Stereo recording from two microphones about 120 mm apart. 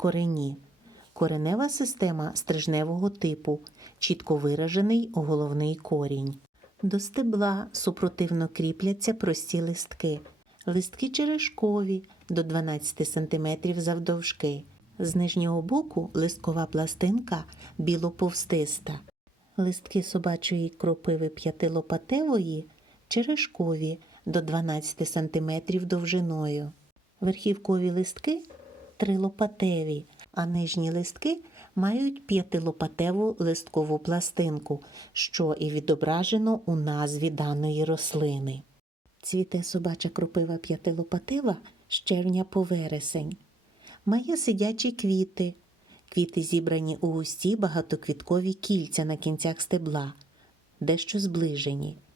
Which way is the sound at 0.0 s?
30° right (ahead or behind).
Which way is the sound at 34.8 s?
30° right (ahead or behind).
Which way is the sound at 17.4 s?
30° right (ahead or behind).